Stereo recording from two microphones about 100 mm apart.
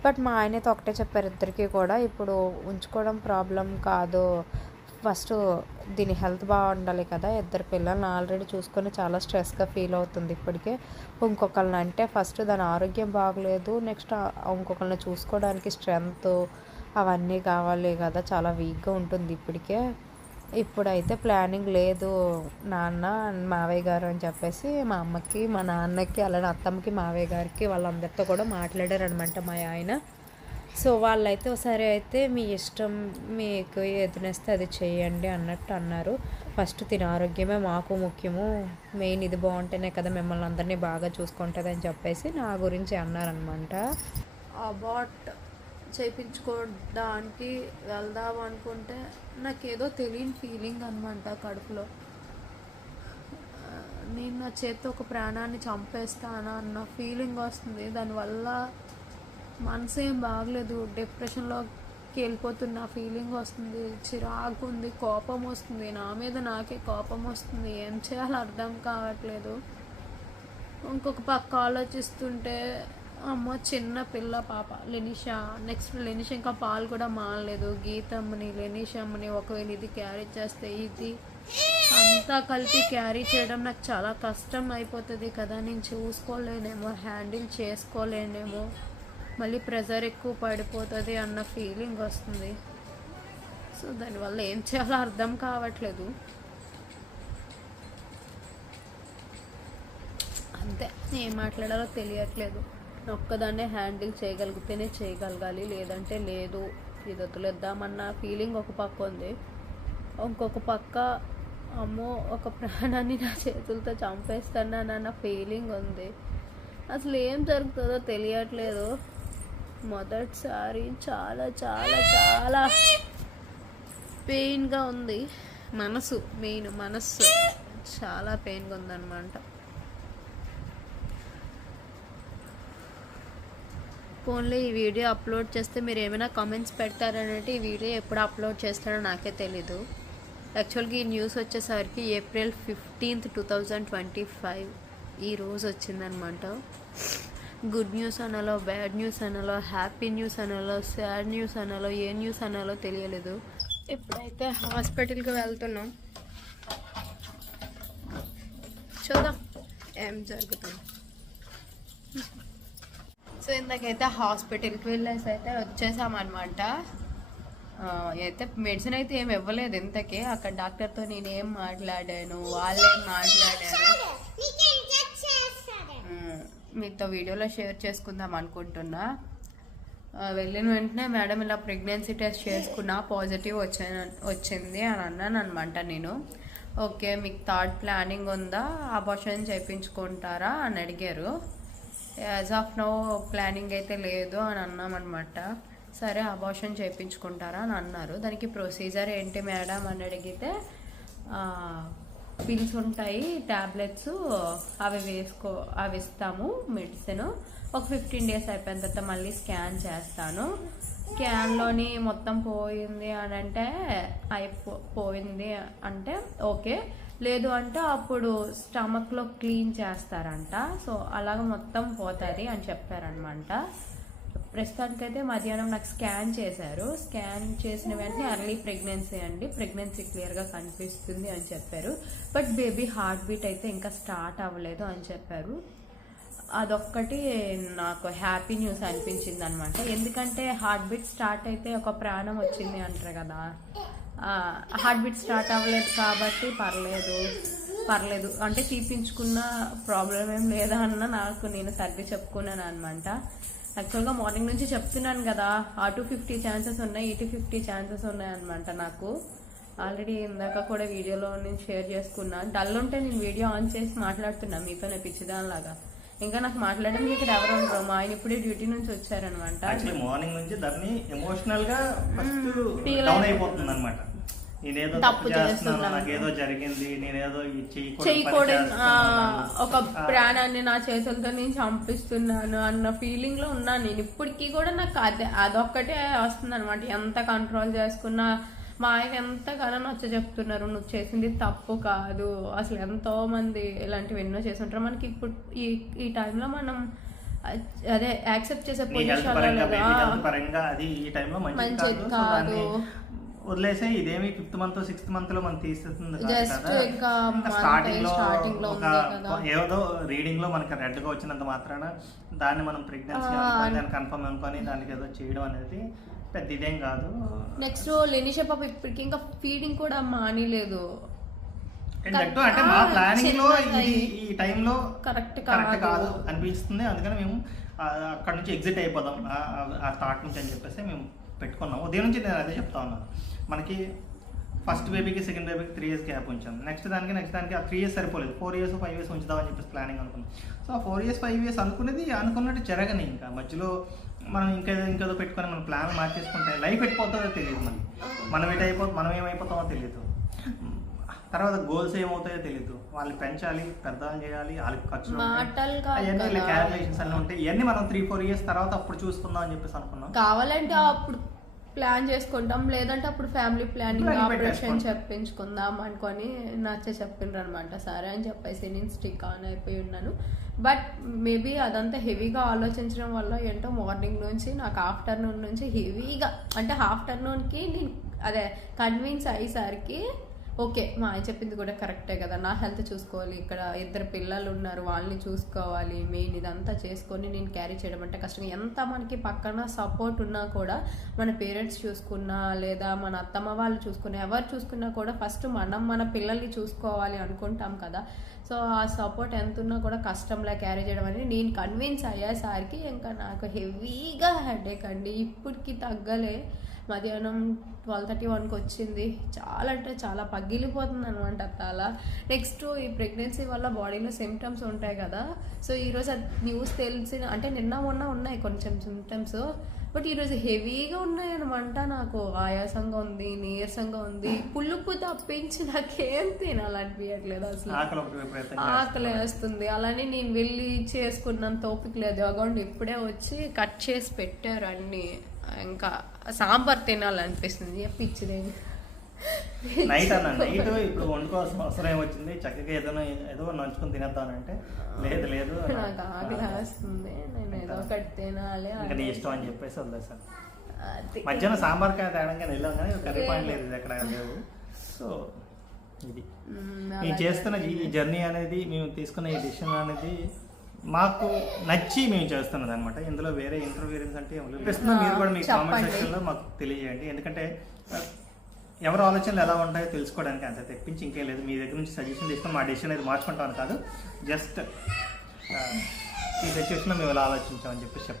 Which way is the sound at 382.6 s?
35° right (ahead or behind).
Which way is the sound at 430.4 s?
30° right (ahead or behind).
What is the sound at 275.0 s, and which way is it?
Music, 25° right (ahead or behind).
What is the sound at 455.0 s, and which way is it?
Speech, 5° right (ahead or behind).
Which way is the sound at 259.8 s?
20° right (ahead or behind).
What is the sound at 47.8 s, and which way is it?
A woman's voice, 20° right (ahead or behind).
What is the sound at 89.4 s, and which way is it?
A child's voice, 10° right (ahead or behind).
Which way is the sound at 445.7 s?
30° right (ahead or behind).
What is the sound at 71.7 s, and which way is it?
A child's voice, 15° right (ahead or behind).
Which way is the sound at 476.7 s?
10° left (ahead or behind).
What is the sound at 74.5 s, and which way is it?
A woman's voice, 65° left (ahead or behind).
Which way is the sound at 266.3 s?
20° right (ahead or behind).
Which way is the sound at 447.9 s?
30° right (ahead or behind).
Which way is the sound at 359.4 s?
Centre (ahead or behind).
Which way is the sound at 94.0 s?
10° right (ahead or behind).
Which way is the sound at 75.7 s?
10° right (ahead or behind).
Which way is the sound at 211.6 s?
20° right (ahead or behind).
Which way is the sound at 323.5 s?
30° right (ahead or behind).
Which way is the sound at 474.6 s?
10° left (ahead or behind).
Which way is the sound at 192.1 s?
20° right (ahead or behind).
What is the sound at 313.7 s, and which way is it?
A man's voice, 5° left (ahead or behind).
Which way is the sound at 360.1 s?
40° right (ahead or behind).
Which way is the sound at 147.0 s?
20° right (ahead or behind).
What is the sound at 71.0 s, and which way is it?
Speech, 15° right (ahead or behind).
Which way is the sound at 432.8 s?
25° right (ahead or behind).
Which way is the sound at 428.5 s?
30° right (ahead or behind).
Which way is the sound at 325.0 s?
30° right (ahead or behind).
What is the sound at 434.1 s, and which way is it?
A woman's voice, 55° left (ahead or behind).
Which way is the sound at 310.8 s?
10° left (ahead or behind).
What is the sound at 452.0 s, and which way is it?
A man's voice, 15° left (ahead or behind).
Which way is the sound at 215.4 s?
20° right (ahead or behind).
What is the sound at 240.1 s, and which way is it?
A woman's voice, 20° right (ahead or behind).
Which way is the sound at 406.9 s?
45° right (ahead or behind).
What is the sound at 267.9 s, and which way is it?
Music, 25° right (ahead or behind).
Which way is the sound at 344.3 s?
10° left (ahead or behind).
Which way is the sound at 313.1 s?
35° right (ahead or behind).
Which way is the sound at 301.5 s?
40° right (ahead or behind).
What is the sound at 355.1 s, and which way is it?
A woman's voice, 40° right (ahead or behind).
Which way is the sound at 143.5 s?
15° right (ahead or behind).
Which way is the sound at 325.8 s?
Centre (ahead or behind).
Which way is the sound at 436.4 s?
30° right (ahead or behind).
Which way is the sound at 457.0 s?
Centre (ahead or behind).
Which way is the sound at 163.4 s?
10° right (ahead or behind).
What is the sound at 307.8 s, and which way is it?
A woman's voice, 40° right (ahead or behind).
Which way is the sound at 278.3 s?
20° right (ahead or behind).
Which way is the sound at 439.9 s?
Centre (ahead or behind).